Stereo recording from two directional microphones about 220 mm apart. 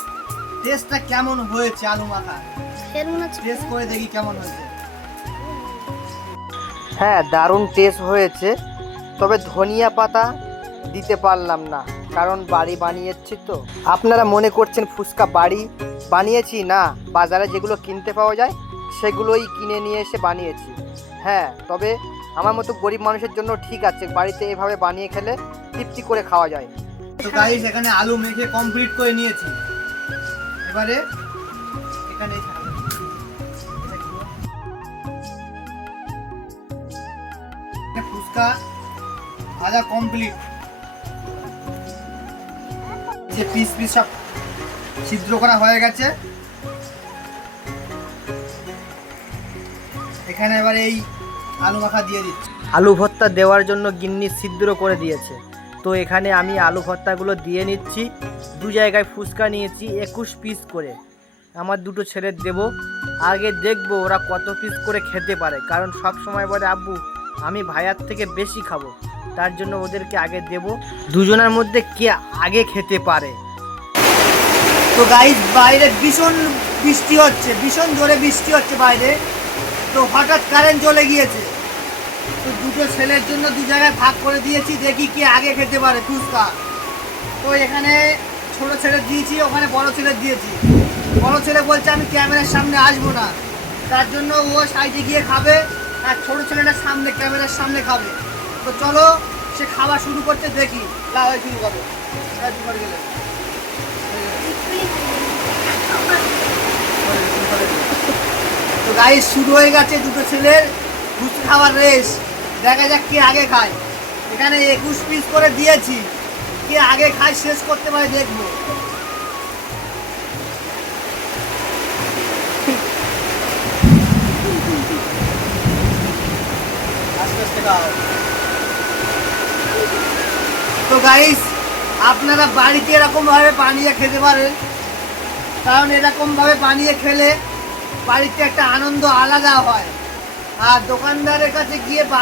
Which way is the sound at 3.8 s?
15° right (ahead or behind).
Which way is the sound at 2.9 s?
Centre (ahead or behind).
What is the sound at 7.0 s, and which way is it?
Speech, 10° right (ahead or behind).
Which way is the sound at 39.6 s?
35° right (ahead or behind).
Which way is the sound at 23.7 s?
5° right (ahead or behind).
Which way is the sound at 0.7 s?
15° right (ahead or behind).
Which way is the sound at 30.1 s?
Centre (ahead or behind).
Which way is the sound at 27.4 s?
20° right (ahead or behind).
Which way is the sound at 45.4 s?
30° right (ahead or behind).